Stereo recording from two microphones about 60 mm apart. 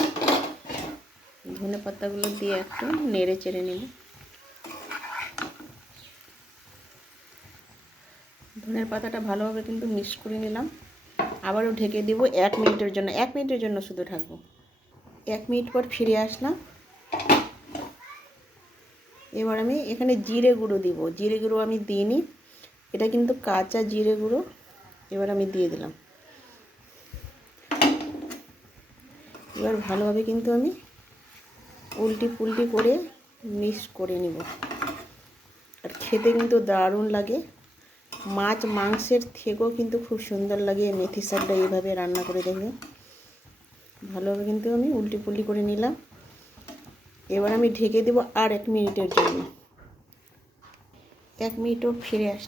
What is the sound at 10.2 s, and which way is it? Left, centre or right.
Speech, centre.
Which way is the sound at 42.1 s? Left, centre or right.
Left.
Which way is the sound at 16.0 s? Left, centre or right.
Left.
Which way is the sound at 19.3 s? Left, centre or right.
Left.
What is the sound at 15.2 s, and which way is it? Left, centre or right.
Speech, left.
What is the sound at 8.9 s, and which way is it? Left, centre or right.
Speech, left.